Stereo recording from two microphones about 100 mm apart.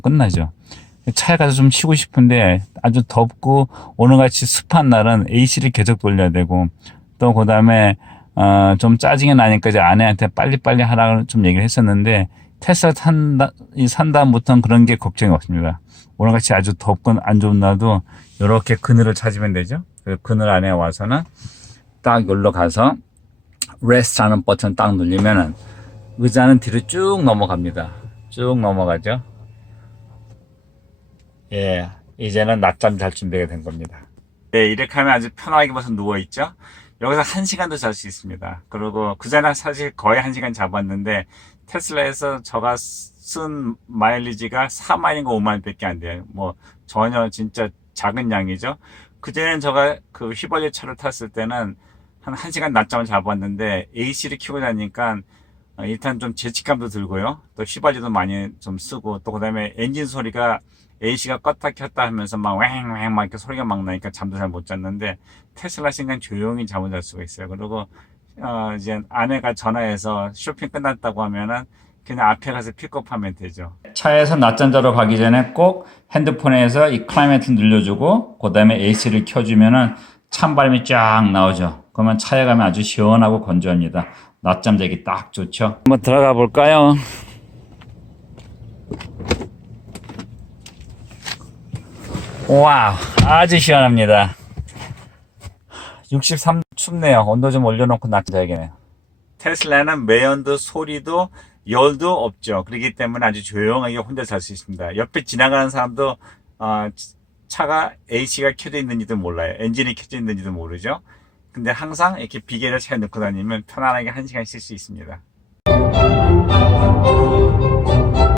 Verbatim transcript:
끝나죠. 차에 가서 좀 쉬고 싶은데 아주 덥고 오늘같이 습한 날은 에이씨를 계속 돌려야 되고, 또 그 다음에 어, 좀 짜증이 나니까 이제 아내한테 빨리빨리 하라고 좀 얘기를 했었는데, 테슬라 산다, 산 다음부터는 그런 게 걱정이 없습니다. 오늘같이 아주 덥건 안 좋은 날도 이렇게 그늘을 찾으면 되죠. 그 그늘 안에 와서는 딱 여기로 가서 레스트 하는 버튼 딱 누르면은 의자는 뒤로 쭉 넘어갑니다. 쭉 넘어가죠. 예, 이제는 낮잠 잘 준비가 된 겁니다. 네, 이렇게 하면 아주 편하게 벗어 누워있죠. 여기서 한 시간도 잘 수 있습니다. 그리고 그 전에 사실 거의 한 시간 잡았는데, 테슬라에서 제가 쓴 마일리지가 사 마일인가 오 마일 밖에 안 돼요. 뭐 전혀 진짜 작은 양이죠. 그전에는 제가 그 휘발유 차를 탔을 때는 한 1시간 낮잠을 잡았는데, 에이씨를 켜고 다니까 일단 좀 죄책감도 들고요. 또 휘발유도 많이 좀 쓰고, 또 그 다음에 엔진 소리가 에이씨가 껐다 켰다 하면서 막 왱왱 막 이렇게 소리가 막 나니까 잠도 잘 못 잤는데, 테슬라 시간 조용히 잠을 잘 수가 있어요. 그리고 어 이제 아내가 전화해서 쇼핑 끝났다고 하면은 그냥 앞에 가서 픽업하면 되죠. 차에서 낮잠 자러 가기 전에 꼭 핸드폰에서 이 클라이매트 눌러주고, 그 다음에 에이씨를 켜주면은 찬바람이 쫙 나오죠. 그러면 차에 가면 아주 시원하고 건조합니다. 낮잠 자기 딱 좋죠. 한번 들어가 볼까요? 와우, 아주 시원합니다. 육십삼 도 춥네요. 온도 좀 올려놓고 낮잠 자야겠네요. 테슬라는 매연도 소리도 열도 없죠. 그렇기 때문에 아주 조용하게 혼자 잘 수 있습니다. 옆에 지나가는 사람도 어, 차가 에이씨가 켜져 있는지도 몰라요. 엔진이 켜져 있는지도 모르죠. 근데 항상 이렇게 비계를 차에 넣고 다니면 편안하게 한 시간 쉴 수 있습니다.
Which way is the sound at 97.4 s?
30° left (ahead or behind).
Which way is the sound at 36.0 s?
Centre (ahead or behind).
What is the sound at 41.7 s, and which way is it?
Speech, 5° right (ahead or behind).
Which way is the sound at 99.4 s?
10° left (ahead or behind).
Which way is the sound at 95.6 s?
20° left (ahead or behind).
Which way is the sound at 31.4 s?
10° left (ahead or behind).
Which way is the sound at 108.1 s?
5° left (ahead or behind).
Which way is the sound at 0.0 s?
50° left (ahead or behind).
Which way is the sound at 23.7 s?
25° left (ahead or behind).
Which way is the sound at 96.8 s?
20° left (ahead or behind).